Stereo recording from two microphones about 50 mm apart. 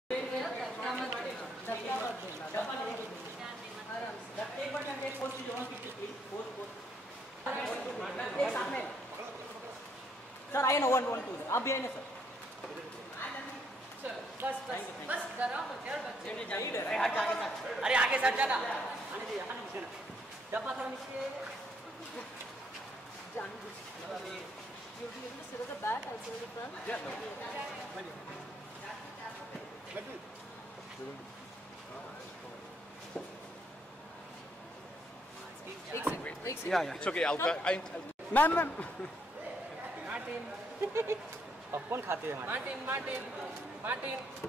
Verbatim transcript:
sir आए ना one one two आप भी आए ना सर बस बस बस डराओ मत यार बच्चे ने जाइए अरे हट आगे सर अरे आगे सर जाना आने दे आने दे डब्बा थोड़ा नीचे जाने दे you will be able to sit at the back also in the front yeah no let me एक सेकंड एक second yeah yeah it's okay I'll ma'am ma'am Martin अब कौन खाते हैं मार्टिन मार्टिन मार्टिन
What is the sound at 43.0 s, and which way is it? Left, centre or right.
Speech, right.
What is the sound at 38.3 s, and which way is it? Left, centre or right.
Speech, left.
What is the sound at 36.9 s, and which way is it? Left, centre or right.
A man's voice, centre.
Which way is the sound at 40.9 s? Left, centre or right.
Right.